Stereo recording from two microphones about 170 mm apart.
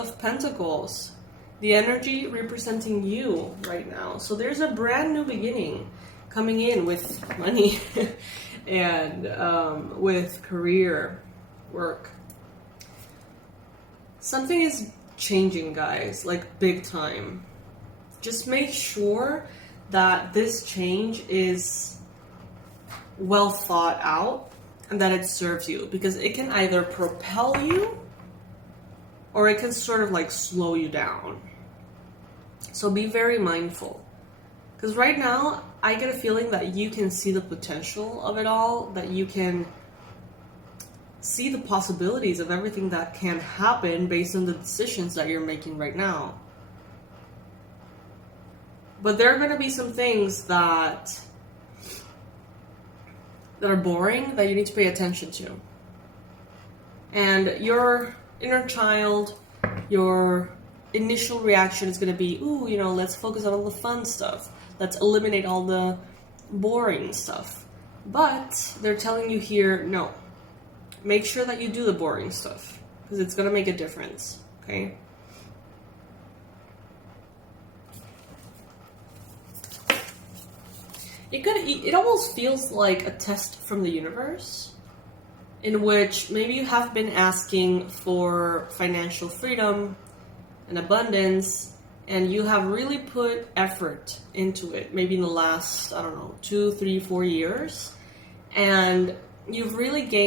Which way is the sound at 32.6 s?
20° right (ahead or behind).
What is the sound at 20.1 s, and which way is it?
Speech, 15° right (ahead or behind).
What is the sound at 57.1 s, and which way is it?
A woman's voice, 20° right (ahead or behind).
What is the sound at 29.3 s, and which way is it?
A woman's voice, 20° right (ahead or behind).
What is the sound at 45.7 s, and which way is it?
A woman's voice, 25° right (ahead or behind).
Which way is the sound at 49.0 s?
15° right (ahead or behind).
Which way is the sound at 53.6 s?
20° right (ahead or behind).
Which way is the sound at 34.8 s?
20° right (ahead or behind).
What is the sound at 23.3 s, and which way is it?
A woman's voice, 15° right (ahead or behind).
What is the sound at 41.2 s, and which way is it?
A woman's voice, 20° right (ahead or behind).